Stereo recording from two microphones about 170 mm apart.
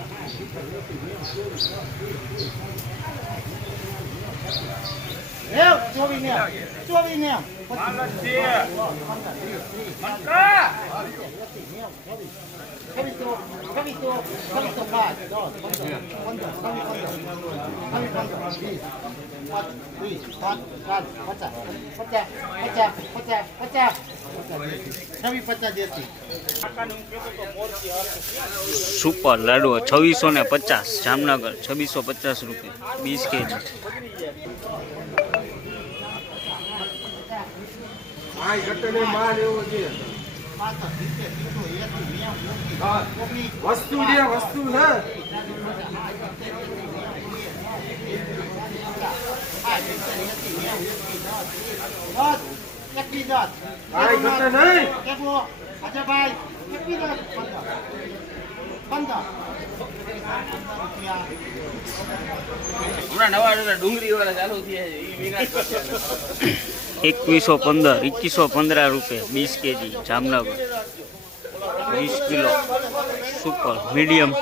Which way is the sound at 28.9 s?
Centre (ahead or behind).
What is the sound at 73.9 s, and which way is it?
Speech, centre (ahead or behind).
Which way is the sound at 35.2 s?
70° left (ahead or behind).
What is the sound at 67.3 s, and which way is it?
Speech, centre (ahead or behind).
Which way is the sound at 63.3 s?
5° right (ahead or behind).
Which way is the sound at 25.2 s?
50° right (ahead or behind).